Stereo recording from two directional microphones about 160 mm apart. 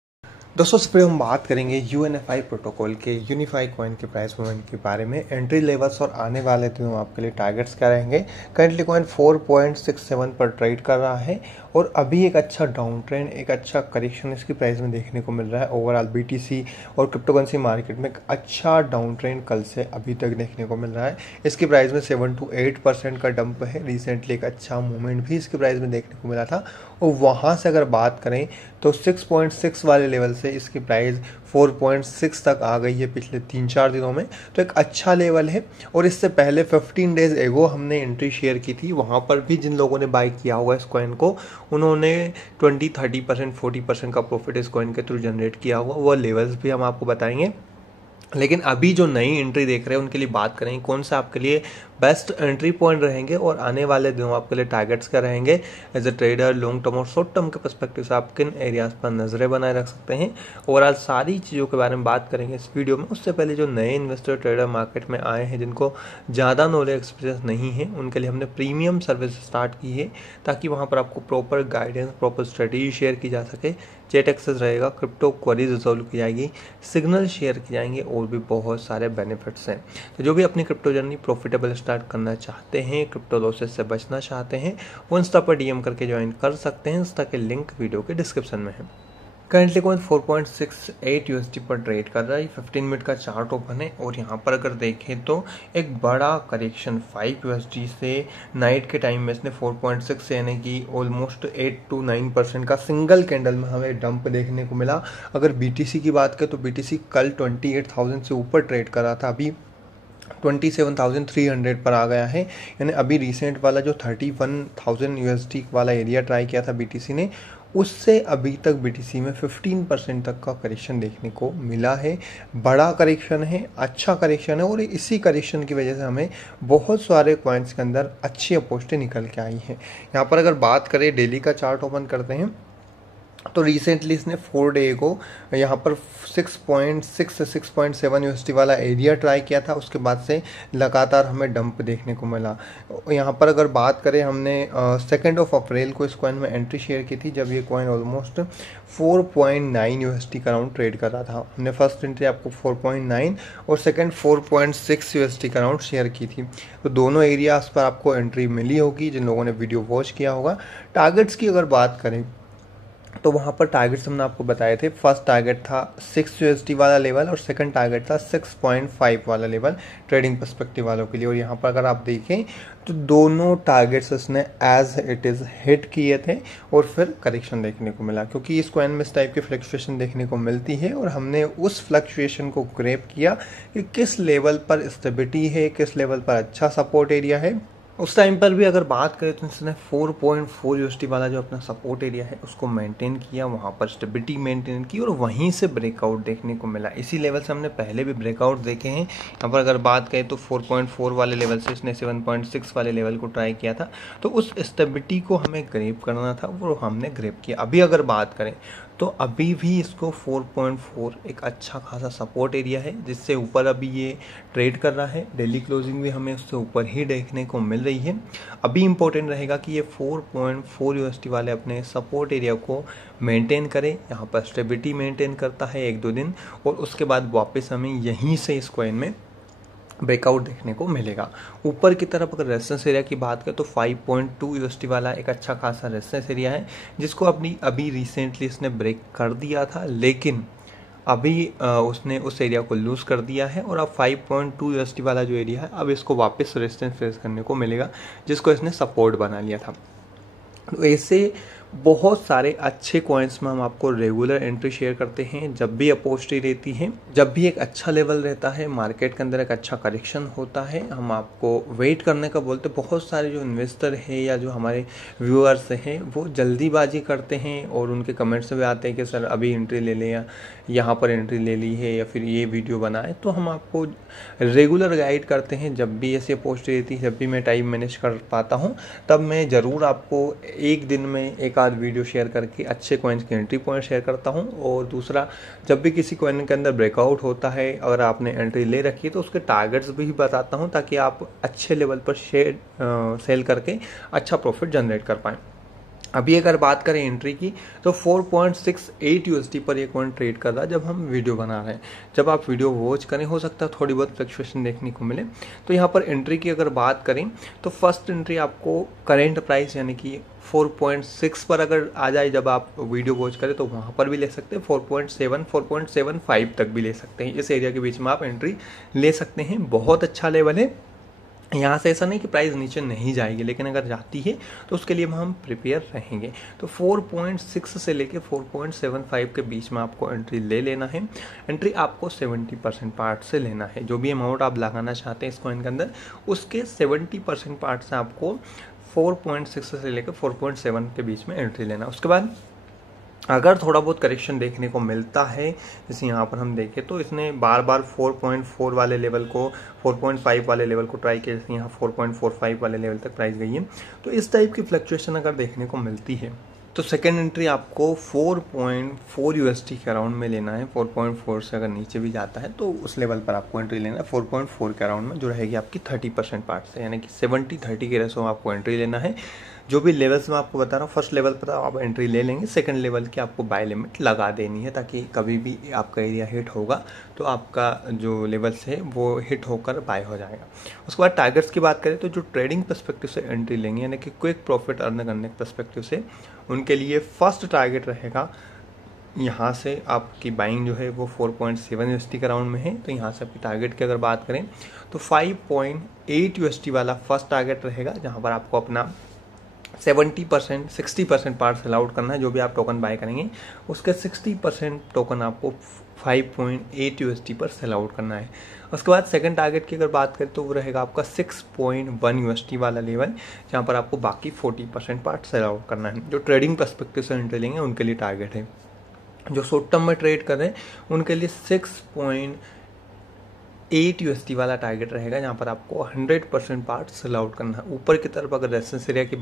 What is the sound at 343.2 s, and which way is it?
A man's voice, 5° right (ahead or behind).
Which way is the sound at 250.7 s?
10° right (ahead or behind).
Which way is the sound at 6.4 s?
20° left (ahead or behind).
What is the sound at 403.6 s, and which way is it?
Speech, 15° left (ahead or behind).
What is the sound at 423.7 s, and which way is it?
A man's voice, centre (ahead or behind).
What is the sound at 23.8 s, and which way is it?
Speech, centre (ahead or behind).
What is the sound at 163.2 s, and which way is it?
Speech, 15° left (ahead or behind).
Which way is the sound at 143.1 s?
5° right (ahead or behind).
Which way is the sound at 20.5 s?
10° right (ahead or behind).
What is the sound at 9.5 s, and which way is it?
Speech, 5° right (ahead or behind).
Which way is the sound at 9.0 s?
20° right (ahead or behind).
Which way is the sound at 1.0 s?
10° right (ahead or behind).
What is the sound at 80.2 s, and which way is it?
Speech, centre (ahead or behind).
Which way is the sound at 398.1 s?
10° right (ahead or behind).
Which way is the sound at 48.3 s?
Centre (ahead or behind).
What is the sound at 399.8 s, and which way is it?
Speech, 5° right (ahead or behind).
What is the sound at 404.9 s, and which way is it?
Speech, 5° right (ahead or behind).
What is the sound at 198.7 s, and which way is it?
Speech, 15° right (ahead or behind).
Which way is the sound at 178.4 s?
5° right (ahead or behind).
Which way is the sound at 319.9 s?
Centre (ahead or behind).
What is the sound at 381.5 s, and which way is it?
Speech, 10° right (ahead or behind).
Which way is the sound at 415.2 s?
5° left (ahead or behind).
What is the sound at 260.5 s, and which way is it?
Speech, centre (ahead or behind).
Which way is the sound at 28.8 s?
10° left (ahead or behind).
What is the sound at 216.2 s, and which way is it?
Speech, 10° left (ahead or behind).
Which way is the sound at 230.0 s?
15° right (ahead or behind).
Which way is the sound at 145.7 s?
Centre (ahead or behind).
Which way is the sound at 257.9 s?
10° right (ahead or behind).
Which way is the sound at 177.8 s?
10° left (ahead or behind).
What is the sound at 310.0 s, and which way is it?
A man's voice, centre (ahead or behind).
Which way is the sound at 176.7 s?
10° right (ahead or behind).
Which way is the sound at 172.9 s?
20° left (ahead or behind).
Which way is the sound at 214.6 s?
10° left (ahead or behind).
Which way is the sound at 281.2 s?
20° right (ahead or behind).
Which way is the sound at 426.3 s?
10° right (ahead or behind).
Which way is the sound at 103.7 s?
30° right (ahead or behind).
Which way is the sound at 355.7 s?
5° right (ahead or behind).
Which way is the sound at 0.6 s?
25° right (ahead or behind).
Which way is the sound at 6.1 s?
10° left (ahead or behind).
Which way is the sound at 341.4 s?
Centre (ahead or behind).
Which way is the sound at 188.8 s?
10° right (ahead or behind).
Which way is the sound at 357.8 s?
Centre (ahead or behind).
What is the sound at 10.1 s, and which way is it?
Speech, 10° left (ahead or behind).